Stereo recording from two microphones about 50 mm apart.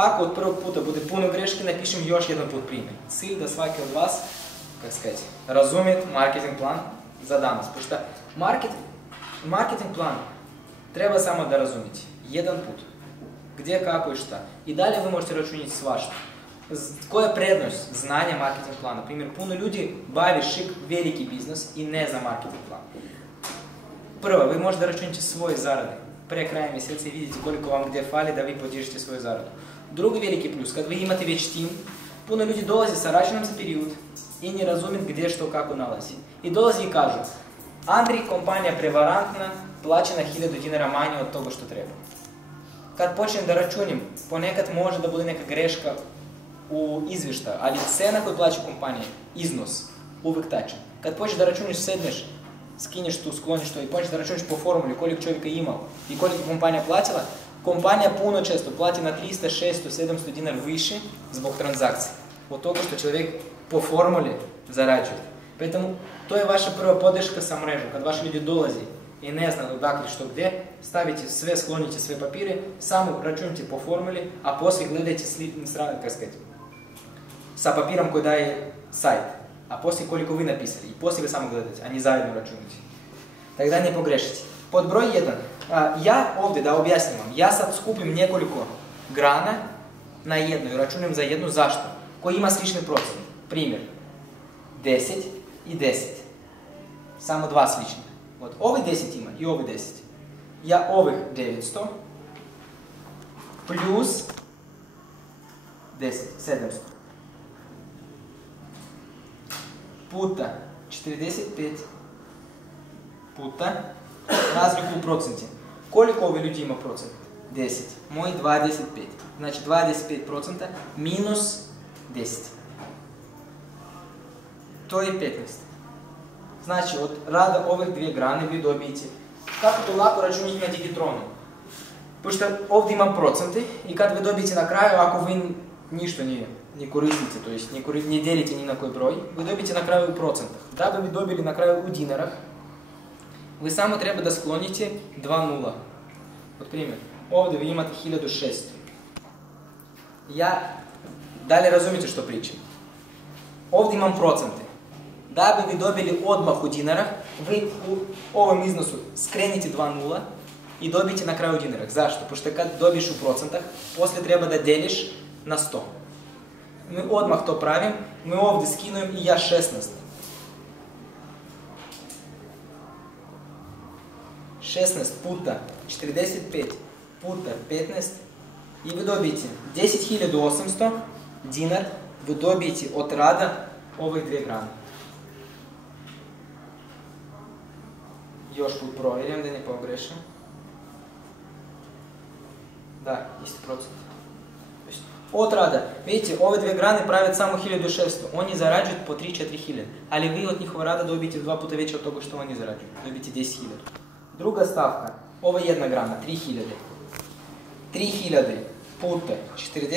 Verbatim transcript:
Ako od prvog puta bude puno greške, napišem još jedan put primjer. Cilj da svaki od vas, kako skaći, razumijete marketing plan za danas. Pošto marketing plan treba samo da razumijete. Jedan put. Gdje, kako i šta. I dalje vi možete računiti svašta. Koja je prednost znanja marketing plana? Na primjer, puno ljudi bavi šik veliki biznis i ne zna marketing plan. Prvo, vi možete računiti svoje zarade. Pre kraja mjeseca i vidite koliko vam gdje fali da vi podižete svoju zaradu. Drugi veliki plus, kad vi imate već tim, puno ljudi dolazi sa računom za period i ne razumiju gdje što kako nalazi. I dolazi i kažu, Andrij, kompanija prevarantna, plaća na hiljadu dinara manje od toga što treba. Kad počnem da računim, ponekad može da bude neka greška u izvještaju, ali cena koju plaća kompanija, iznos, uvijek tačan. Kad počneš da računiš, sedneš, skinješ tu, skloniš to i počneš da računiš po formuli koliko čovjeka imao i koliko kompanija plaćala, kompanija puno često plati na trista, šesto, sedamsto dinara više zbog transakcije. Od toga što čovjek po formuli zarađuje. Поэтому to je vaša prva podrška sa mrežom. Kad vaši ljudi dolazi i ne zna odakle što gdje, stavite sve, sklonite sve papire, samo računite po formuli, a poslije gledajte strane kaskete. Sa papirom koji daje sajt, a poslije koliko vi napisali. I poslije ga samo gledajte, a ne zajedno računite. Tako da ne pogrešite. Pod broj jedan. Ja ovdje, da objasnim vam, ja sad skupim nekoliko grana na jednu i računam za jednu zašto, koji ima slični procent. Primjer, deset i deset. Samo dva slična. Od ovi deset ima i ovi deset. Ja ovih devetsto plus deset, sedamsto. Puta četrdeset pet puta razliku u procenti. Koliko ovi ljudi ima procent? deset. Moj dvadeset pet. Znači dvadeset pet procenta minus deset. To je petnaest. Znači od rada ovih dvije grane vi dobijete. Kako to lako računiti na digitronu? Pošto ovdje imam procente i kad vi dobijete na kraju, ako vi ništa nije, ne koristite, to jest ne delite ni na koji broj, vi dobijete na kraju u procentah. Da bi vi dobili na kraju u dinarah, vi samo treba da sklonite dva nula. Od primjer, ovdje vi imate hiljadu šesto. Ja, dalje razumite što pričam. Ovdje imam procente. Da bi vi dobili odmah u dinarah, vi u ovom iznosu skrenite dva nula i dobijete na kraju u dinarah. Zašto? Pošto kad dobiš u procentah, poslije treba da deliš na sto. Mi odmah to pravim, mi ovdje skinujem i ja šesnaest. šesnaest puta četrdeset pet puta petnaest i vi dobijete deset hiljada osamsto dinar, vi dobijete od rada ovih dvije grane. Još put provjerim da ne pogrešim. Da, isti procent. Od rada, vidite, ove dvije grane pravят samo hiljadu šesto. Oni zarađuju po tri do četiri hiljade. Ali vi od njihova rada dobijete dva puta veće od toga što oni zarađuju. Dobijete deset hiljada. Druga stavka, ova jedna grana, tri hiljade. tri hiljade puta četrdeset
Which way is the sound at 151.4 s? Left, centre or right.
Centre.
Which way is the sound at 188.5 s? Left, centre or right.
Left.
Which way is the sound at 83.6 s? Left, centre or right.
Centre.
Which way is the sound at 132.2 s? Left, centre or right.
Left.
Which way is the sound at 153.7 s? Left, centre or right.
Centre.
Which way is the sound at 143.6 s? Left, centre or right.
Left.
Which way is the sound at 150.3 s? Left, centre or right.
Left.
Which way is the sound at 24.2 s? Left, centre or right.
Centre.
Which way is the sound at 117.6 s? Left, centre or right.
Centre.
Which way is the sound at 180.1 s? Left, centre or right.
Centre.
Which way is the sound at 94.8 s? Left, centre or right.
Left.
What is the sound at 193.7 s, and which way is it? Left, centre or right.
A woman's voice, centre.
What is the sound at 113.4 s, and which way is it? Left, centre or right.
Speech, centre.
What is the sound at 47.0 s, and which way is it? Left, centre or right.
A man's voice, centre.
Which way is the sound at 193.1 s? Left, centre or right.
Left.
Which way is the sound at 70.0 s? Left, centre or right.
Left.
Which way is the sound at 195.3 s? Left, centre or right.
Left.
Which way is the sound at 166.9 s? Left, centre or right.
Centre.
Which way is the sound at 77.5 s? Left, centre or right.
Left.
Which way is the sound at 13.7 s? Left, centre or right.
Left.